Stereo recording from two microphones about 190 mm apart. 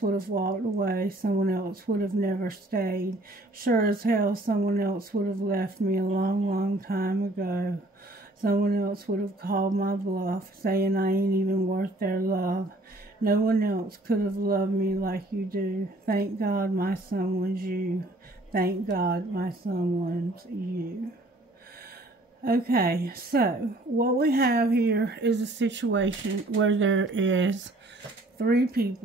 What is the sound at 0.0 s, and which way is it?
Speech, 50° right (ahead or behind).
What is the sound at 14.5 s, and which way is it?
Speech, 50° right (ahead or behind).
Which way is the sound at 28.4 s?
55° right (ahead or behind).